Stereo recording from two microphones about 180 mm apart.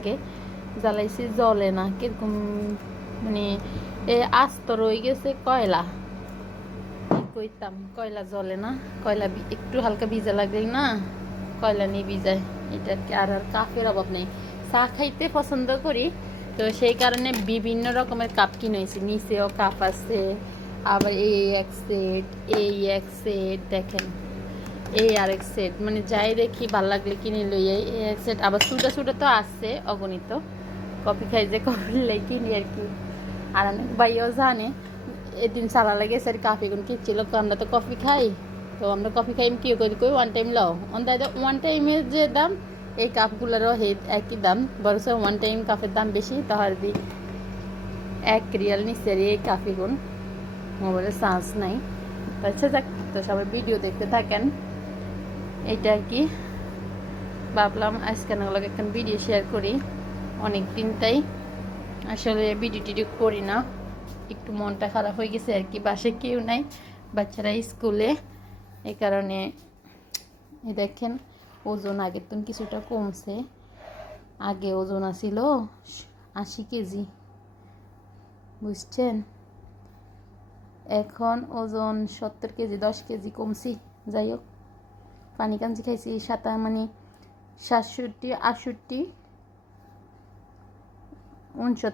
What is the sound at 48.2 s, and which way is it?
A woman's voice, 5° right (ahead or behind).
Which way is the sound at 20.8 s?
20° right (ahead or behind).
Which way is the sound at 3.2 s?
5° right (ahead or behind).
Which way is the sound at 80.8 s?
20° left (ahead or behind).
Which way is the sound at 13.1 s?
10° left (ahead or behind).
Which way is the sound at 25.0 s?
Centre (ahead or behind).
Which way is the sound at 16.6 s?
Centre (ahead or behind).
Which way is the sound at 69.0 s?
Centre (ahead or behind).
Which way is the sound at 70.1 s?
20° left (ahead or behind).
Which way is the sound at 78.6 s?
20° left (ahead or behind).